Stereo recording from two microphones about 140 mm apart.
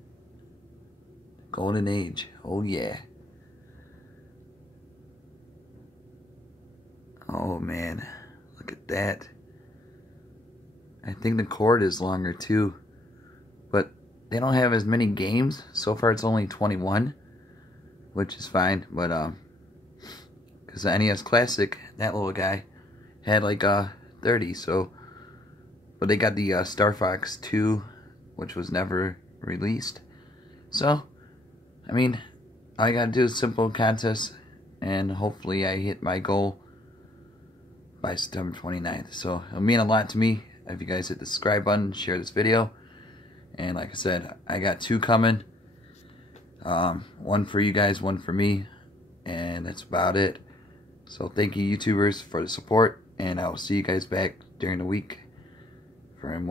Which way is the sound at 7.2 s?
20° left (ahead or behind).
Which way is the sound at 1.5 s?
35° left (ahead or behind).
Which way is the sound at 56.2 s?
30° left (ahead or behind).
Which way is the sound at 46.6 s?
35° left (ahead or behind).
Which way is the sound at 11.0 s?
25° left (ahead or behind).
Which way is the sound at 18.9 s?
30° left (ahead or behind).